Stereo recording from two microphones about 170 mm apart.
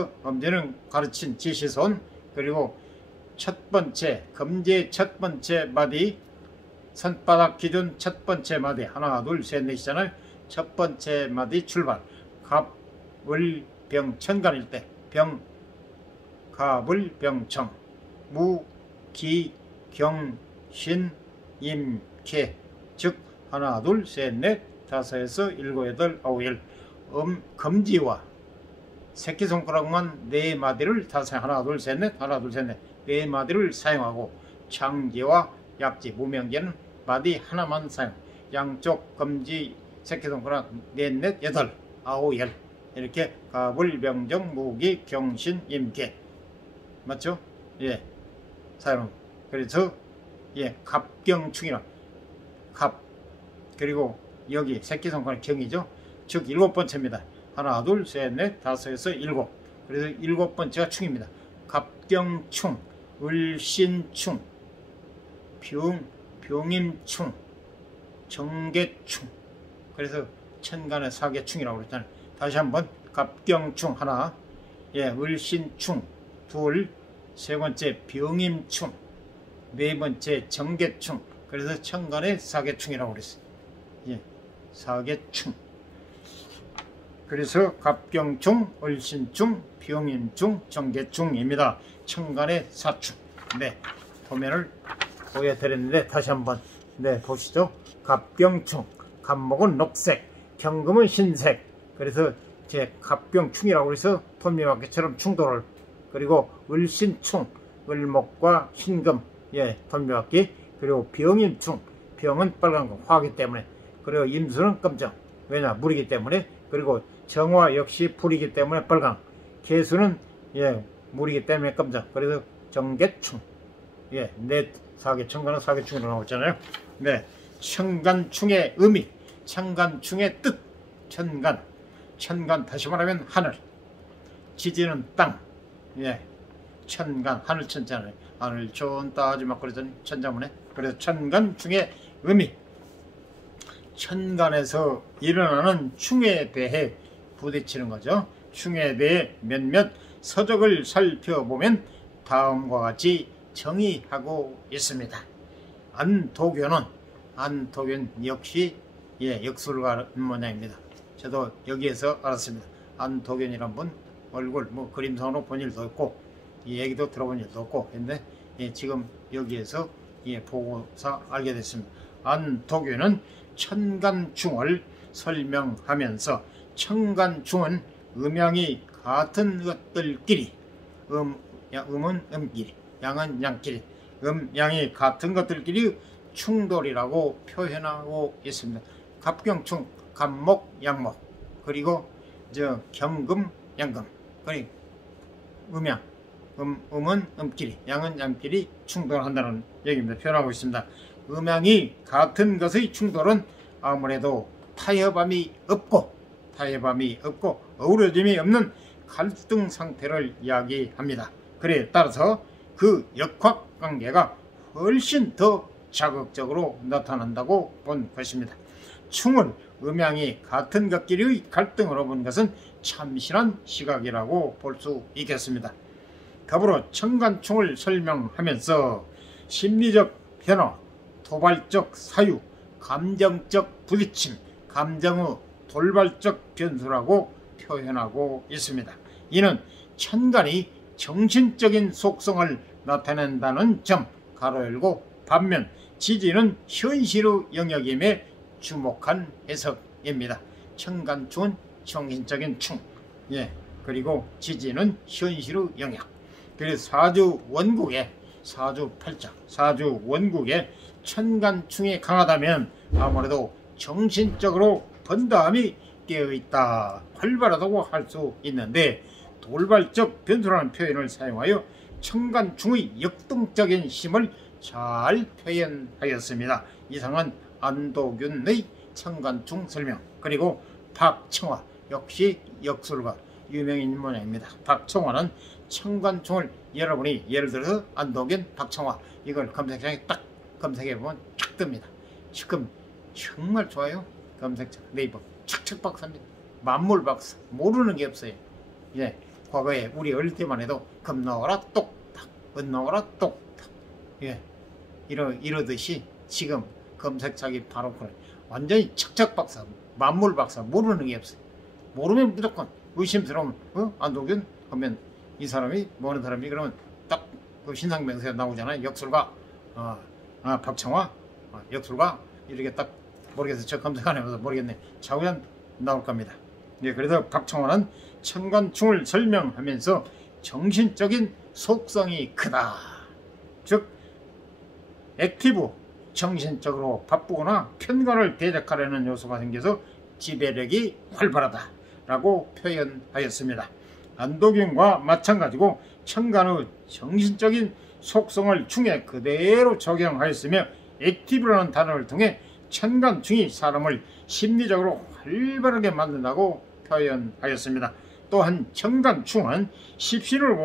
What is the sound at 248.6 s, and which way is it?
A man's voice, centre (ahead or behind).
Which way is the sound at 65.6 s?
Centre (ahead or behind).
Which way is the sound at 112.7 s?
10° left (ahead or behind).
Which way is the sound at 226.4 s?
Centre (ahead or behind).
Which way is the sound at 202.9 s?
Centre (ahead or behind).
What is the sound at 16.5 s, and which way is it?
Speech, centre (ahead or behind).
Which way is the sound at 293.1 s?
Centre (ahead or behind).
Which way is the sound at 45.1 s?
Centre (ahead or behind).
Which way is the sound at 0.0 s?
Centre (ahead or behind).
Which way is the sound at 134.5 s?
Centre (ahead or behind).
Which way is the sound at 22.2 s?
Centre (ahead or behind).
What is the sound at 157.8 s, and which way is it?
A man's voice, centre (ahead or behind).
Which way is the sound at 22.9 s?
Centre (ahead or behind).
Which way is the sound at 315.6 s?
Centre (ahead or behind).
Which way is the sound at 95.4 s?
10° left (ahead or behind).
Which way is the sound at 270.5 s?
Centre (ahead or behind).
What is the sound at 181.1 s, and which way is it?
A man's voice, centre (ahead or behind).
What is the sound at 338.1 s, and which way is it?
A man's voice, centre (ahead or behind).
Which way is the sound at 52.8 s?
Centre (ahead or behind).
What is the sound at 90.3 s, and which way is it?
Speech, centre (ahead or behind).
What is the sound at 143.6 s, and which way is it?
A man's voice, centre (ahead or behind).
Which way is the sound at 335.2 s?
Centre (ahead or behind).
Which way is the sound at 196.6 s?
Centre (ahead or behind).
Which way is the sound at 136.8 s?
Centre (ahead or behind).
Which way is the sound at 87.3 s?
Centre (ahead or behind).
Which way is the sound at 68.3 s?
Centre (ahead or behind).